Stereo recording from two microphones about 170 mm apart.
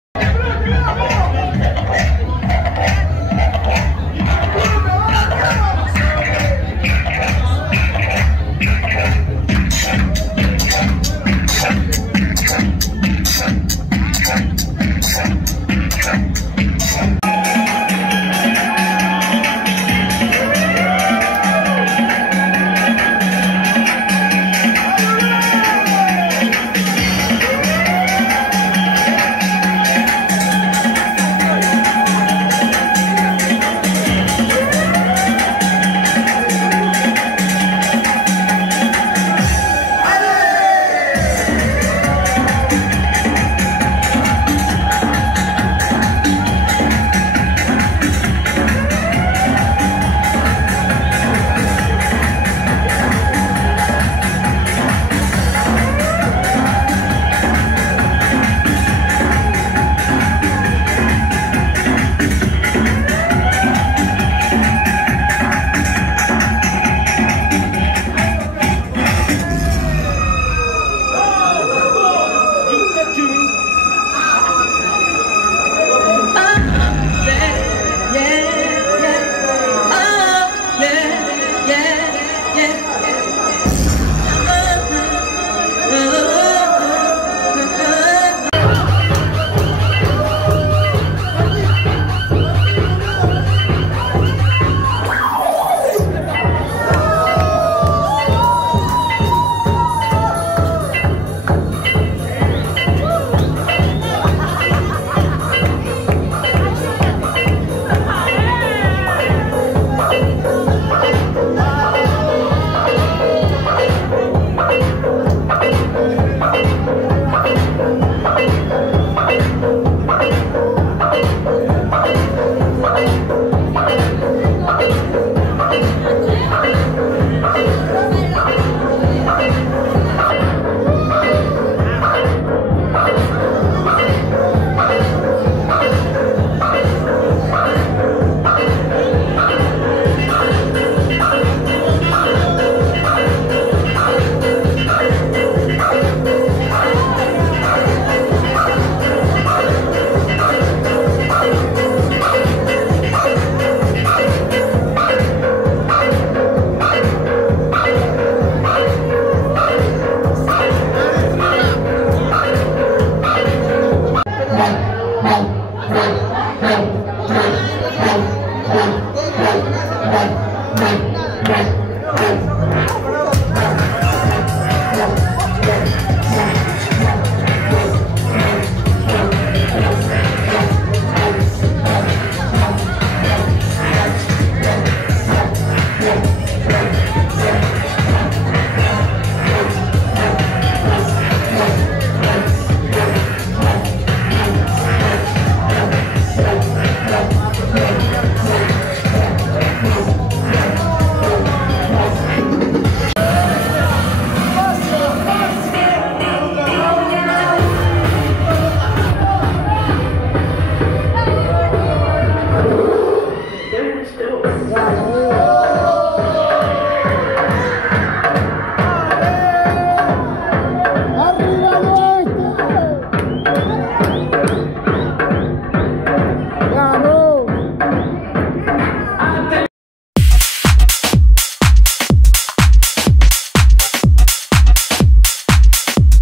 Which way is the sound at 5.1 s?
50° left (ahead or behind).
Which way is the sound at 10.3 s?
35° left (ahead or behind).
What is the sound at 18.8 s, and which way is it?
Music, 45° left (ahead or behind).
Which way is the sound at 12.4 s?
35° right (ahead or behind).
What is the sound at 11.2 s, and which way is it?
Music, 5° left (ahead or behind).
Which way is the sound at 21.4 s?
45° left (ahead or behind).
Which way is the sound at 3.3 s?
40° left (ahead or behind).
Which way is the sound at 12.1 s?
20° right (ahead or behind).